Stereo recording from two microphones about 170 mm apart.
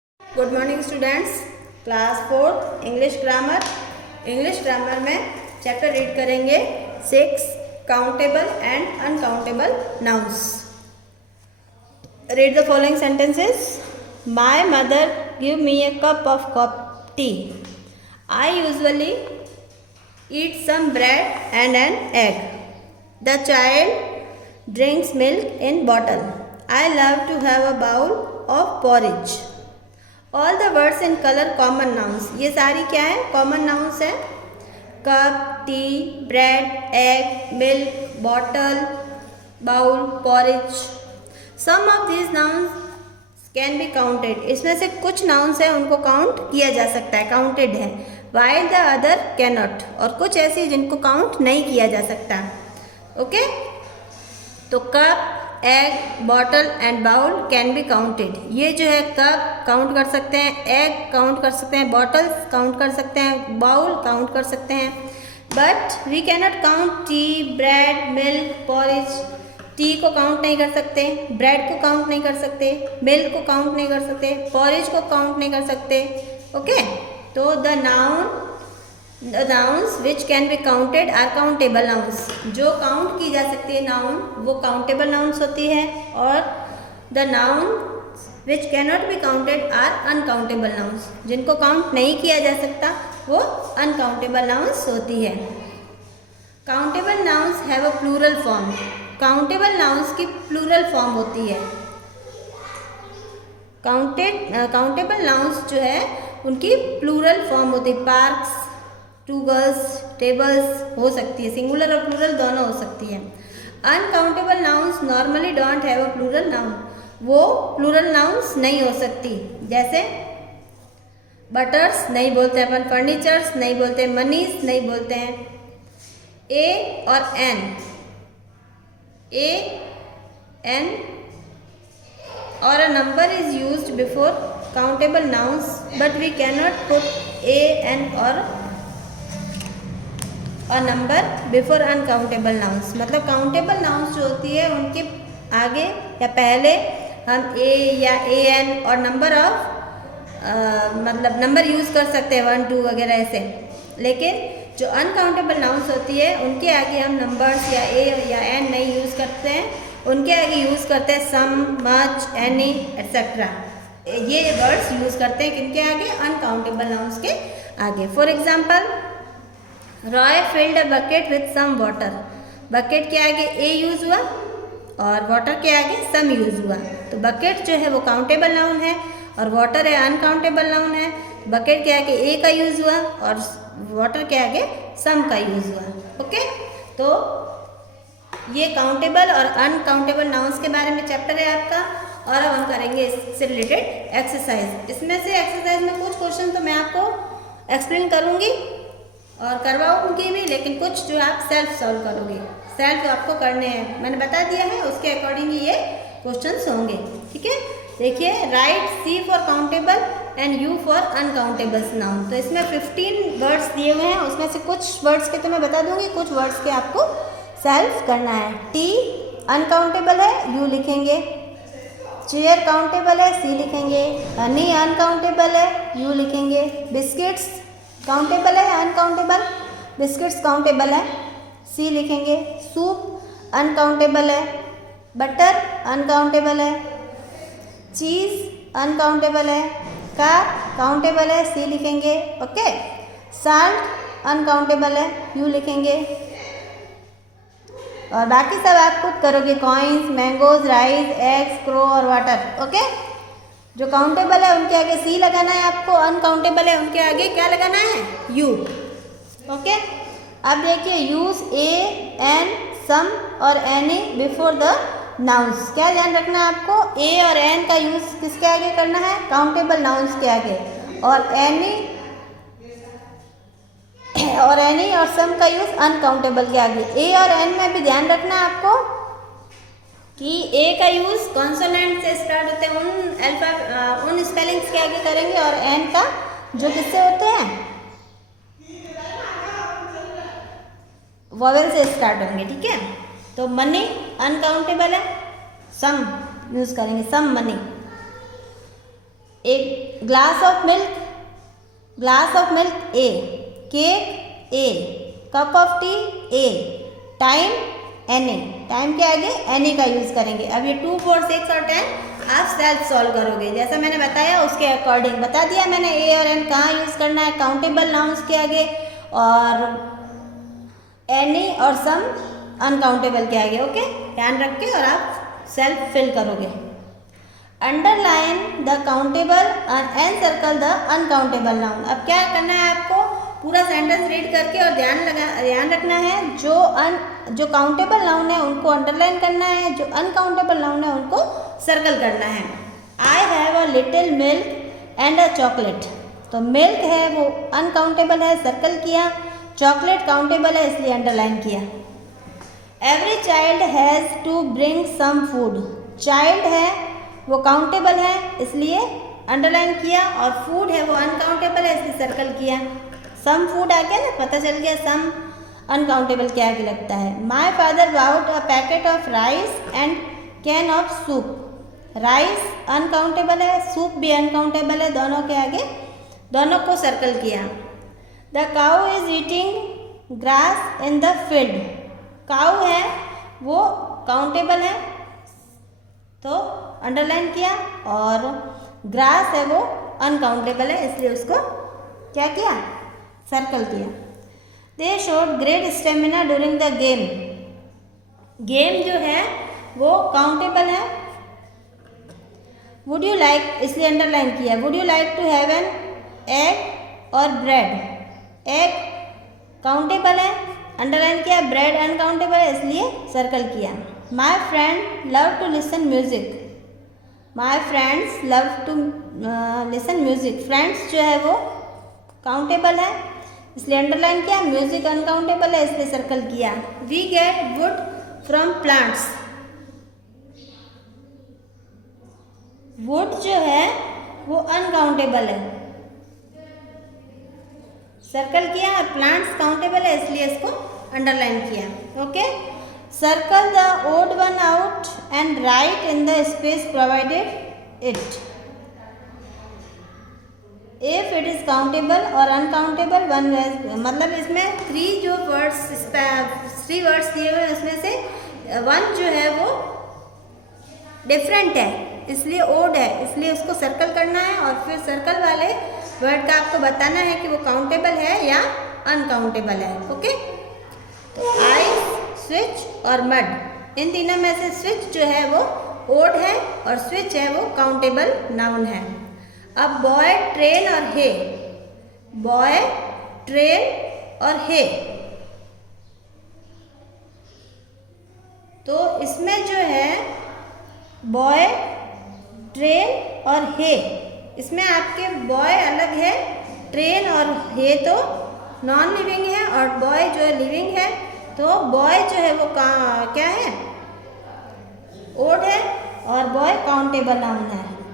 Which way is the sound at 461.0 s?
70° right (ahead or behind).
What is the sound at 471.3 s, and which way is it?
Music, 55° right (ahead or behind).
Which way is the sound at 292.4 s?
45° right (ahead or behind).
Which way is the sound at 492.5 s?
45° right (ahead or behind).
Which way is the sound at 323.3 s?
40° right (ahead or behind).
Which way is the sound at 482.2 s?
60° right (ahead or behind).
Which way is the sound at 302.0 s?
30° right (ahead or behind).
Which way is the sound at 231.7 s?
25° right (ahead or behind).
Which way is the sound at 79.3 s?
60° right (ahead or behind).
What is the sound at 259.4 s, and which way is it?
A woman's voice, 35° right (ahead or behind).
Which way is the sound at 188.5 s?
55° right (ahead or behind).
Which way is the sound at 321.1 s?
30° right (ahead or behind).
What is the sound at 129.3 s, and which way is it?
A woman's voice, 60° right (ahead or behind).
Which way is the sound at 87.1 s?
65° right (ahead or behind).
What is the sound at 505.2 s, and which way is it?
A woman's voice, 60° right (ahead or behind).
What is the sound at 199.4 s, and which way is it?
A woman's voice, 60° right (ahead or behind).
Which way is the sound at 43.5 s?
60° right (ahead or behind).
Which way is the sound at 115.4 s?
60° right (ahead or behind).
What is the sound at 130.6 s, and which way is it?
A woman's voice, 60° right (ahead or behind).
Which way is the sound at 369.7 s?
35° right (ahead or behind).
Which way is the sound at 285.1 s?
30° right (ahead or behind).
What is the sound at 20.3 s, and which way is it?
A woman's voice, 60° right (ahead or behind).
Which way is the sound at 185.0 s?
60° right (ahead or behind).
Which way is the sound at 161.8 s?
55° right (ahead or behind).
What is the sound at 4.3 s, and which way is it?
A woman's voice, 65° right (ahead or behind).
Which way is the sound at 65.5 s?
50° right (ahead or behind).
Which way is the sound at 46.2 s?
65° right (ahead or behind).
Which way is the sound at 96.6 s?
60° right (ahead or behind).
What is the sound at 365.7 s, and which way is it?
A woman's voice, 30° right (ahead or behind).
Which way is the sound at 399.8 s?
45° right (ahead or behind).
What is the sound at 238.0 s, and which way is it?
A woman's voice, 20° right (ahead or behind).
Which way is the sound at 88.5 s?
65° right (ahead or behind).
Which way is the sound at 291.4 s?
25° right (ahead or behind).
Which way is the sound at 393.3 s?
35° right (ahead or behind).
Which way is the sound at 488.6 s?
55° right (ahead or behind).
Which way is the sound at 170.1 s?
60° right (ahead or behind).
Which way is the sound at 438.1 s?
40° right (ahead or behind).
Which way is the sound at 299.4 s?
30° right (ahead or behind).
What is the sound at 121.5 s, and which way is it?
A woman's voice, 55° right (ahead or behind).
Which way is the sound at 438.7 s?
40° right (ahead or behind).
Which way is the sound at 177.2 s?
60° right (ahead or behind).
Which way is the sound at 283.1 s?
70° right (ahead or behind).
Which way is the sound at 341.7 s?
50° right (ahead or behind).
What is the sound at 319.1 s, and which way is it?
A woman's voice, 25° right (ahead or behind).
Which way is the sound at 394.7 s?
35° right (ahead or behind).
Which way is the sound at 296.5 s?
20° right (ahead or behind).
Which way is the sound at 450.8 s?
30° right (ahead or behind).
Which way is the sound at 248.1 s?
20° right (ahead or behind).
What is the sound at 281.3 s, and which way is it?
A woman's voice, 55° right (ahead or behind).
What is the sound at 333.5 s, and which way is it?
A woman's voice, 55° right (ahead or behind).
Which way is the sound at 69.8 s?
55° right (ahead or behind).